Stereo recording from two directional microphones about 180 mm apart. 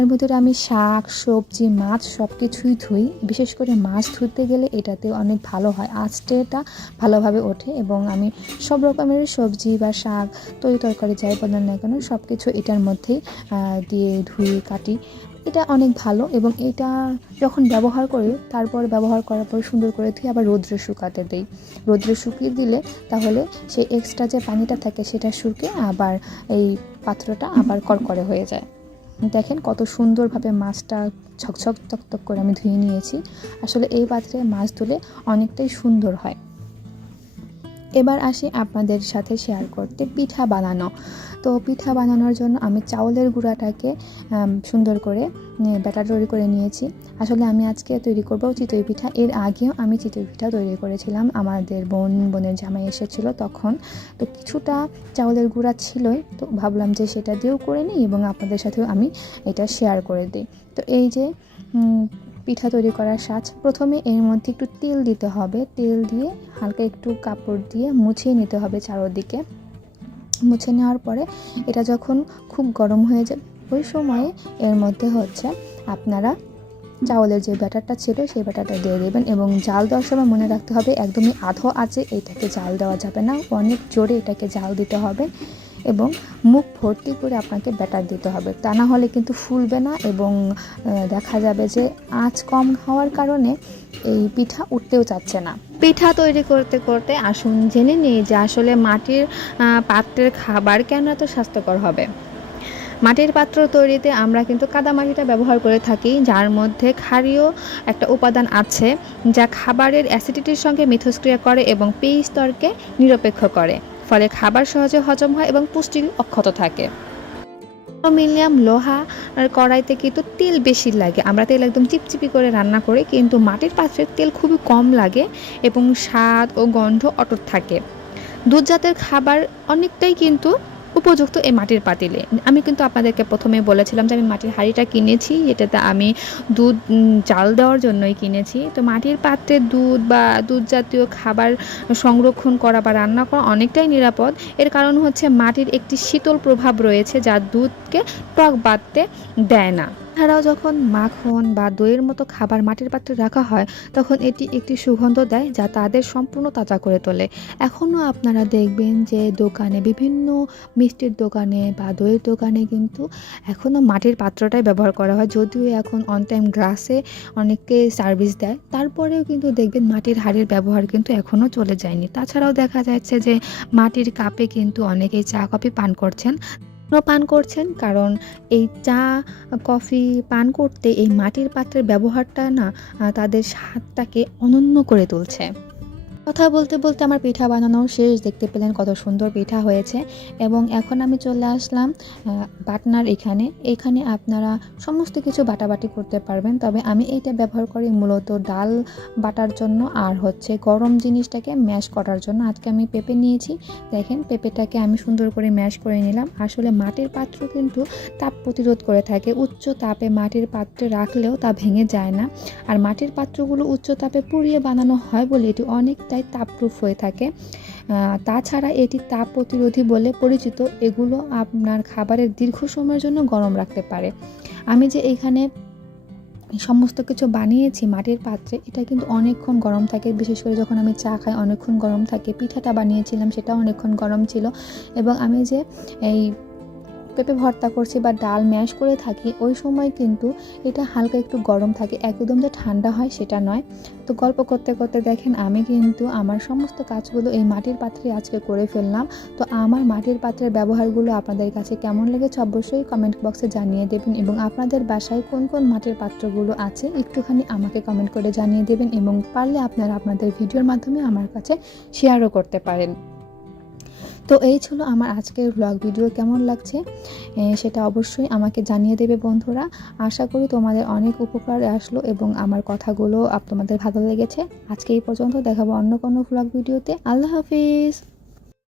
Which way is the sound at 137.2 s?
65° left (ahead or behind).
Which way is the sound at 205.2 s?
45° left (ahead or behind).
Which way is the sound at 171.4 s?
65° left (ahead or behind).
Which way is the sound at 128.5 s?
45° left (ahead or behind).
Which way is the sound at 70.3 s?
20° left (ahead or behind).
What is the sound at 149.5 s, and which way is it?
Speech, 65° left (ahead or behind).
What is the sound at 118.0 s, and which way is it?
A woman's voice, 45° left (ahead or behind).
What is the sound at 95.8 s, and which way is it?
A woman's voice, 60° left (ahead or behind).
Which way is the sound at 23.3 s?
20° left (ahead or behind).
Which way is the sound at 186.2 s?
35° left (ahead or behind).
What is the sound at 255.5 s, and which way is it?
Speech, 20° left (ahead or behind).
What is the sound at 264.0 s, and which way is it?
Speech, 30° left (ahead or behind).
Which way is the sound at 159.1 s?
45° left (ahead or behind).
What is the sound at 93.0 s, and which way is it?
A woman's voice, 20° left (ahead or behind).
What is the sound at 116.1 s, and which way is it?
Speech, 35° left (ahead or behind).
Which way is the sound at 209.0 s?
35° left (ahead or behind).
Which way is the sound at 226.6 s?
30° left (ahead or behind).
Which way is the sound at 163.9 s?
65° left (ahead or behind).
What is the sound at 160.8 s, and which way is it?
Speech, 50° left (ahead or behind).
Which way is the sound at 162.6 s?
50° left (ahead or behind).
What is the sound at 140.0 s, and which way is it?
Speech, 55° left (ahead or behind).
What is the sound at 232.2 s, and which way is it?
A woman's voice, 25° left (ahead or behind).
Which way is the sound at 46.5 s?
20° left (ahead or behind).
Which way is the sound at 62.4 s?
20° left (ahead or behind).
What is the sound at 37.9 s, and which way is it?
A woman's voice, 25° left (ahead or behind).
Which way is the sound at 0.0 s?
20° left (ahead or behind).